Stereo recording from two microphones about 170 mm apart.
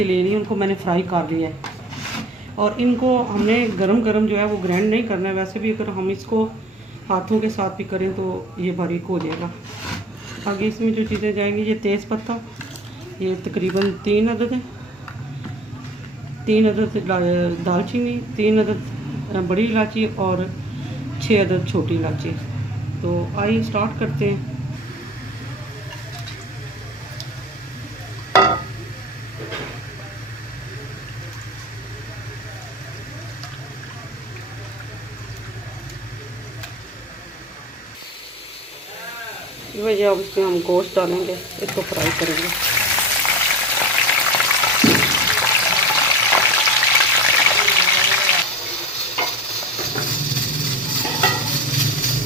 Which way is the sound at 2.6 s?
40° right (ahead or behind).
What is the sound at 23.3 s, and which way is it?
Speech, 50° right (ahead or behind).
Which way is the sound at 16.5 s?
40° right (ahead or behind).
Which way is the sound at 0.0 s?
40° right (ahead or behind).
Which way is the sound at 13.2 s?
40° right (ahead or behind).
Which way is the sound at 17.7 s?
40° right (ahead or behind).